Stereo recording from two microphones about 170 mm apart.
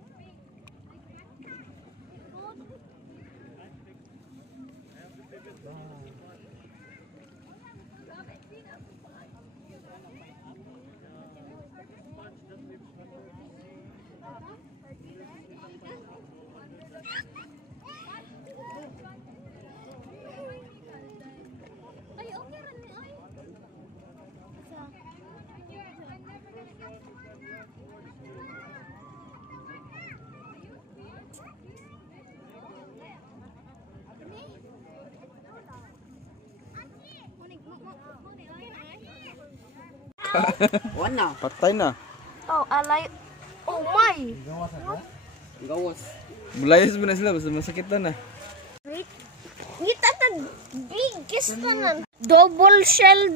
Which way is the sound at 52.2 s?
70° right (ahead or behind).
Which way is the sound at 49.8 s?
15° right (ahead or behind).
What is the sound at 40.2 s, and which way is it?
Goat, 35° left (ahead or behind).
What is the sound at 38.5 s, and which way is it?
Vehicle, 65° right (ahead or behind).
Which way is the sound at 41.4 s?
20° left (ahead or behind).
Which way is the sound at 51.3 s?
25° right (ahead or behind).